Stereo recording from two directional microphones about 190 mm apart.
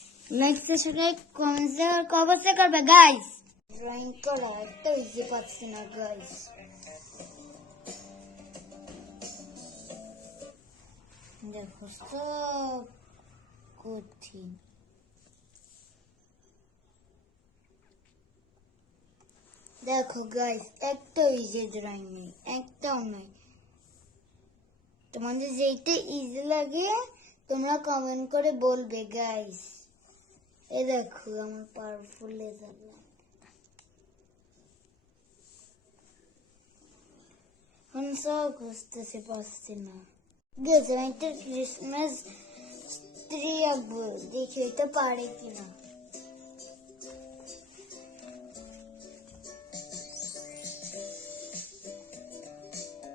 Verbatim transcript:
Like से subscribe comment से और অবশ্যই করবে গাইস। ড্রয়িং করা এত ইজি পাচ্ছি না গাইস। দেখো সব কঠিন। দেখো গাইস এত ইজি ড্রয়িং নেই, একদম নাই। তোমাদের যেটা ইজি লাগে তোমরা কমেন্ট করে বলবে গাইস। এই দেখো আমার পাওয়ারফুল লেজার লাইট। আমি সব খুঁজতেছি পাচ্ছি না গাইস। আমি একটা ক্রিসমাস ট্রি আঁকবো, দেখি এটা পারে কিনা।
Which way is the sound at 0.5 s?
15° right (ahead or behind).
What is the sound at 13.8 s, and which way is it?
A woman's voice, 40° right (ahead or behind).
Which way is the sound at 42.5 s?
30° left (ahead or behind).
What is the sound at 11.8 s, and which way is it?
Speech, 40° right (ahead or behind).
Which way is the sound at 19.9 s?
20° right (ahead or behind).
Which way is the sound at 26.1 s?
10° right (ahead or behind).